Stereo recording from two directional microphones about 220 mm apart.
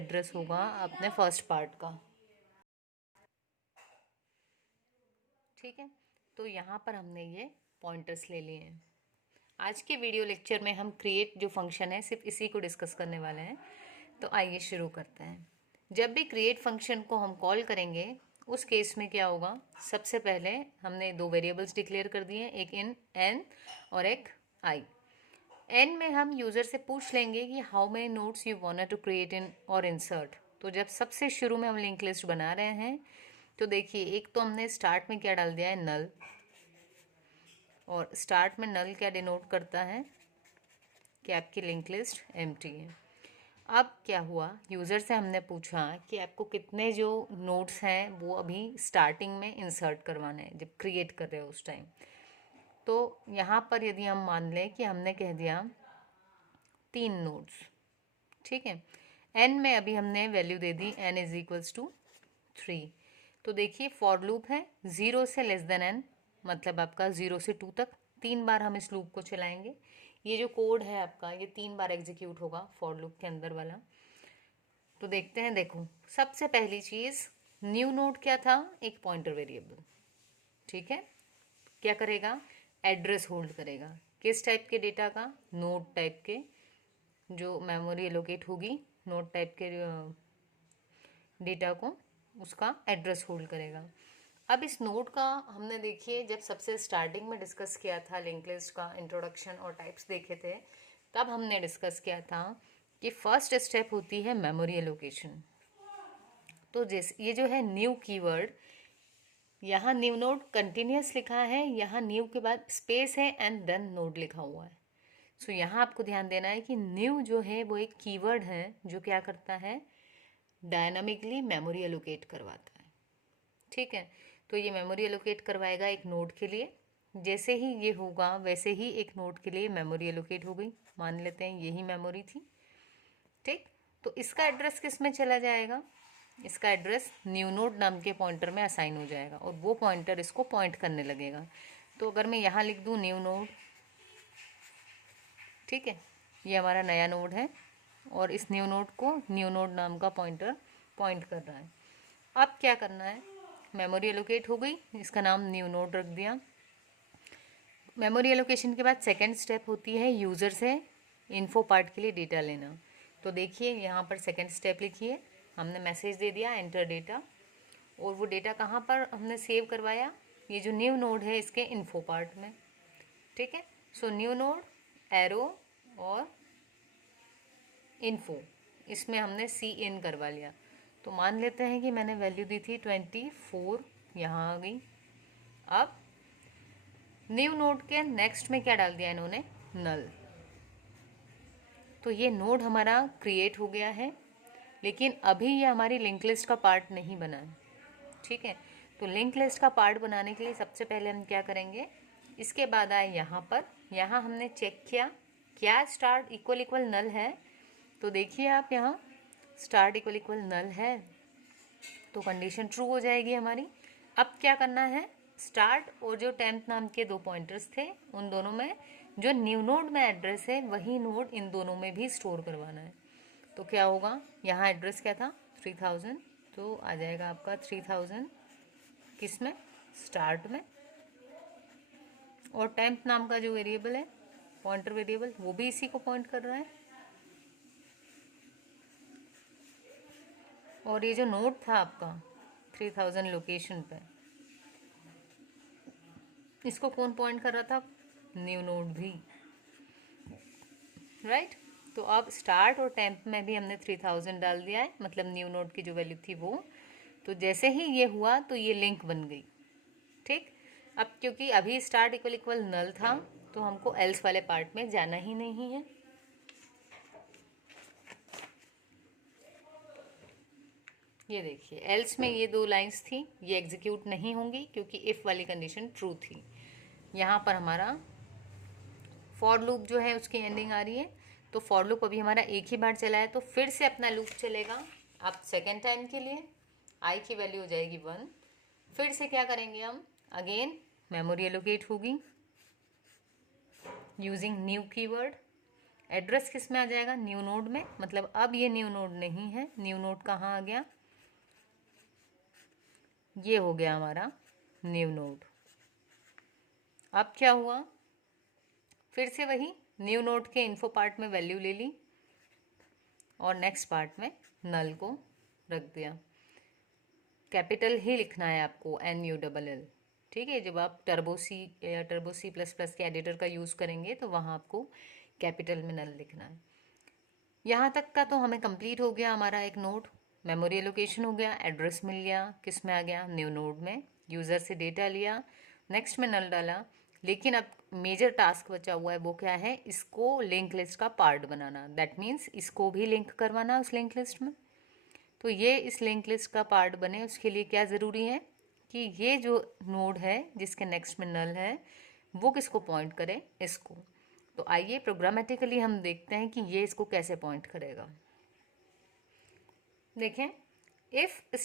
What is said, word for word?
Address होगा अपने first part का। ठीक है, तो यहाँ पर हमने ये पॉइंटर्स ले लिए हैं। आज के वीडियो लेक्चर में हम क्रिएट जो फंक्शन है सिर्फ इसी को डिस्कस करने वाले हैं। तो आइए शुरू करते हैं। जब भी क्रिएट फंक्शन को हम कॉल करेंगे उस केस में क्या होगा, सबसे पहले हमने दो वेरिएबल्स डिक्लेयर कर दिए हैं, एक इन एन और एक आई। एन में हम यूज़र से पूछ लेंगे कि how many notes you want to create in और इंसर्ट। तो जब सबसे शुरू में हम लिंक लिस्ट बना रहे हैं तो देखिए, एक तो हमने स्टार्ट में क्या डाल दिया है, नल। और स्टार्ट में नल क्या डिनोट करता है कि आपकी लिंक लिस्ट एम्प्टी है। अब क्या हुआ, यूज़र से हमने पूछा कि आपको कितने जो नोट्स हैं वो अभी स्टार्टिंग में इंसर्ट करवाने हैं जब क्रिएट कर रहे हो उस टाइम। तो यहाँ पर यदि हम मान लें कि हमने कह दिया तीन नोट्स, ठीक है। एन में अभी हमने value they the N is equals to three. तो देखिए फॉर लूप है ज़ीरो से लेस देन एन, मतलब आपका ज़ीरो से टू तक तीन बार हम इस लूप को चलाएंगे। ये जो कोड है आपका ये तीन बार एग्जीक्यूट होगा फॉर लूप के अंदर वाला। तो देखते हैं, देखो सबसे पहली चीज़ न्यू नोड क्या था, एक पॉइंटर वेरिएबल, ठीक है। क्या करेगा, एड्रेस होल्ड करेगा। किस टाइप के डेटा का, नोड टाइप के, जो मेमोरी एलोकेट होगी नोड टाइप के डेटा को उसका एड्रेस होल्ड करेगा। अब इस नोड का हमने देखिए जब सबसे स्टार्टिंग में डिस्कस किया था लिंक लिस्ट का इंट्रोडक्शन और टाइप्स देखे थे, तब हमने डिस्कस किया था कि फर्स्ट स्टेप होती है मेमोरी एलोकेशन। तो जैसे ये जो है न्यू कीवर्ड, यहाँ न्यू नोड कंटिन्यूस लिखा है, यहाँ न्यू के बाद स्पेस है एंड देन नोड लिखा हुआ है। सो so, यहाँ आपको ध्यान देना है कि न्यू जो है वो एक कीवर्ड है जो क्या करता है, डायनामिकली मेमोरी एलोकेट करवाता है, ठीक है। तो ये मेमोरी एलोकेट करवाएगा एक नोड के लिए। जैसे ही ये होगा वैसे ही एक नोड के लिए मेमोरी एलोकेट हो गई, मान लेते हैं यही मेमोरी थी, ठीक। तो इसका एड्रेस किस में चला जाएगा, इसका एड्रेस न्यू नोड नाम के पॉइंटर में असाइन हो जाएगा और वो पॉइंटर इसको पॉइंट करने लगेगा। तो अगर मैं यहाँ लिख दूँ न्यू नोड, ठीक है, ये हमारा नया नोड है और इस न्यू नोड को न्यू नोड नाम का पॉइंटर पॉइंट कर रहा है। अब क्या करना है, मेमोरी एलोकेट हो गई, इसका नाम न्यू नोड रख दिया। मेमोरी एलोकेशन के बाद सेकंड स्टेप होती है यूज़र से इन्फो पार्ट के लिए डेटा लेना। तो देखिए यहाँ पर सेकंड स्टेप लिखिए, हमने मैसेज दे दिया एंटर डेटा, और वो डेटा कहाँ पर हमने सेव करवाया, ये जो न्यू नोड है इसके इन्फो पार्ट में, ठीक है। सो न्यू नोड एरो और इन्फो, इसमें हमने सी इन करवा लिया। तो मान लेते हैं कि मैंने वैल्यू दी थी ट्वेंटी फोर, यहाँ आ गई, अब न्यू नोड के नेक्स्ट में क्या डाल दिया इन्होंने, नल। तो ये नोड हमारा क्रिएट हो गया है, लेकिन अभी ये हमारी लिंक लिस्ट का पार्ट नहीं बना है, ठीक है। तो लिंक लिस्ट का पार्ट बनाने के लिए सबसे पहले हम क्या करेंगे, इसके बाद आए यहाँ पर, यहाँ हमने चेक किया क्या स्टार्ट इक्वल इक्वल नल है। तो देखिए आप यहाँ स्टार्ट इक्वल इक्वल नल है, तो कंडीशन ट्रू हो जाएगी हमारी। अब क्या करना है, स्टार्ट और जो टेम्प नाम के दो पॉइंटर्स थे उन दोनों में जो न्यू नोड में एड्रेस है वही नोड इन दोनों में भी स्टोर करवाना है। तो क्या होगा, यहाँ एड्रेस क्या था थ्री थाउजेंड, तो आ जाएगा आपका थ्री थाउजेंड किस में, स्टार्ट में, और टेम्प नाम का जो वेरिएबल है पॉइंटर वेरिएबल वो भी इसी को पॉइंट कर रहा है। और ये जो नोड था आपका थ्री थाउजेंड लोकेशन पे, इसको कौन पॉइंट कर रहा था, न्यू नोड भी, राइट। तो अब स्टार्ट और टेम्प में भी हमने थ्री थाउजेंड डाल दिया है, मतलब न्यू नोड की जो वैल्यू थी वो। तो जैसे ही ये हुआ तो ये लिंक बन गई, ठीक। अब क्योंकि अभी स्टार्ट इक्वल इक्वल नल था तो हमको एल्स वाले पार्ट में जाना ही नहीं है। ये देखिए एल्स में ये दो लाइंस थी, ये एग्जीक्यूट नहीं होंगी क्योंकि इफ़ वाली कंडीशन ट्रू थी। यहाँ पर हमारा फॉर लूप जो है उसकी एंडिंग आ रही है, तो फॉर लूप अभी हमारा एक ही बार चला है, तो फिर से अपना लूप चलेगा अब सेकेंड टाइम के लिए, आई की वैल्यू हो जाएगी वन। फिर से क्या करेंगे हम, अगेन मेमोरी एलोकेट होगी यूजिंग न्यू कीवर्ड। एड्रेस किस में आ जाएगा, न्यू नोड में, मतलब अब ये न्यू नोड नहीं है। न्यू नोड कहाँ आ गया, ये हो गया हमारा न्यू नोड। अब क्या हुआ, फिर से वही न्यू नोड के इन्फो पार्ट में वैल्यू ले ली और नेक्स्ट पार्ट में नल को रख दिया। कैपिटल ही लिखना है आपको, एन यू डबल एल, ठीक है। जब आप टर्बो सी या टर्बो सी प्लस प्लस के एडिटर का यूज़ करेंगे तो वहाँ आपको कैपिटल में नल लिखना है। यहाँ तक का तो हमें कंप्लीट हो गया हमारा एक नोड, मेमोरी एलोकेशन हो गया, एड्रेस मिल गया, किस में आ गया, न्यू नोड में। यूज़र से डेटा लिया, नेक्स्ट में नल डाला, लेकिन अब मेजर टास्क बचा हुआ है वो क्या है, इसको लिंक लिस्ट का पार्ट बनाना। दैट मीन्स इसको भी लिंक करवाना उस लिंक लिस्ट में। तो ये इस लिंक लिस्ट का पार्ट बने उसके लिए क्या ज़रूरी है कि ये जो नोड है जिसके नेक्स्ट में नल है वो किसको पॉइंट करे, इसको। तो आइए प्रोग्रामेटिकली हम देखते हैं कि ये इसको कैसे पॉइंट करेगा। देखें, इफ़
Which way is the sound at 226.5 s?
45° right (ahead or behind).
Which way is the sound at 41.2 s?
45° right (ahead or behind).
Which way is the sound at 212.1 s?
45° right (ahead or behind).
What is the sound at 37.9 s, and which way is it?
A woman's voice, 45° right (ahead or behind).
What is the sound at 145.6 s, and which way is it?
Speech, 40° right (ahead or behind).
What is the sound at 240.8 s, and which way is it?
Speech, 45° right (ahead or behind).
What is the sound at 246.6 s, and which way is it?
A man's voice, 45° right (ahead or behind).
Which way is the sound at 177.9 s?
40° right (ahead or behind).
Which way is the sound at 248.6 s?
45° right (ahead or behind).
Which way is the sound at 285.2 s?
20° right (ahead or behind).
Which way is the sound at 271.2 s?
25° right (ahead or behind).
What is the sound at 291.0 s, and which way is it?
A woman's voice, 50° right (ahead or behind).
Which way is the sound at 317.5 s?
45° right (ahead or behind).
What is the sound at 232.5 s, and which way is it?
Speech, 45° right (ahead or behind).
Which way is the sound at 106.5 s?
45° right (ahead or behind).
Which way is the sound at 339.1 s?
45° right (ahead or behind).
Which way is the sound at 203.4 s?
40° right (ahead or behind).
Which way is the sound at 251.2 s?
40° right (ahead or behind).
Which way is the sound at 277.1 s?
45° right (ahead or behind).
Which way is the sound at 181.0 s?
45° right (ahead or behind).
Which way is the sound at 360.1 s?
45° right (ahead or behind).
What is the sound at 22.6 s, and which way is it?
A woman's voice, 40° right (ahead or behind).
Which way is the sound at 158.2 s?
50° right (ahead or behind).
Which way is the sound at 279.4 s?
50° right (ahead or behind).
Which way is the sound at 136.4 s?
45° right (ahead or behind).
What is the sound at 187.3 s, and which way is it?
A woman's voice, 40° right (ahead or behind).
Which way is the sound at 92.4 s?
45° right (ahead or behind).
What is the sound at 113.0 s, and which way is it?
A woman's voice, 35° right (ahead or behind).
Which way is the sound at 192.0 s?
45° right (ahead or behind).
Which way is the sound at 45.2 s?
45° right (ahead or behind).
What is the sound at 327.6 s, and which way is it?
A woman's voice, 45° right (ahead or behind).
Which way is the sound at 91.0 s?
45° right (ahead or behind).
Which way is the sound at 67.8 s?
50° right (ahead or behind).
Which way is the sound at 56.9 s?
50° right (ahead or behind).